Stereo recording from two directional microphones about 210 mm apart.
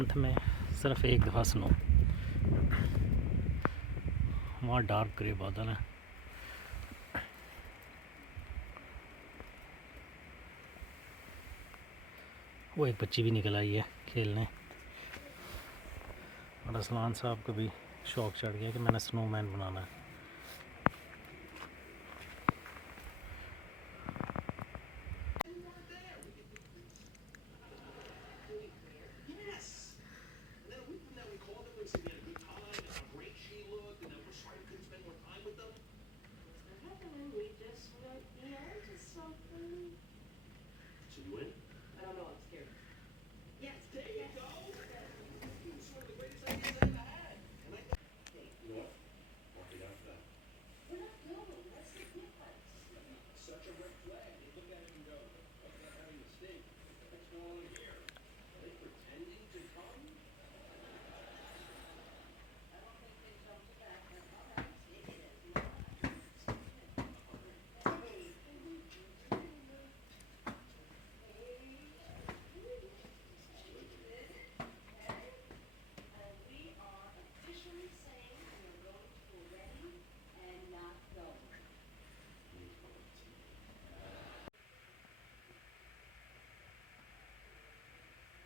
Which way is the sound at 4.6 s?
30° right (ahead or behind).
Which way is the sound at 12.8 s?
25° right (ahead or behind).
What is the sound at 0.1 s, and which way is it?
Speech, 25° right (ahead or behind).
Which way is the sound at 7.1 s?
25° right (ahead or behind).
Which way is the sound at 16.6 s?
15° right (ahead or behind).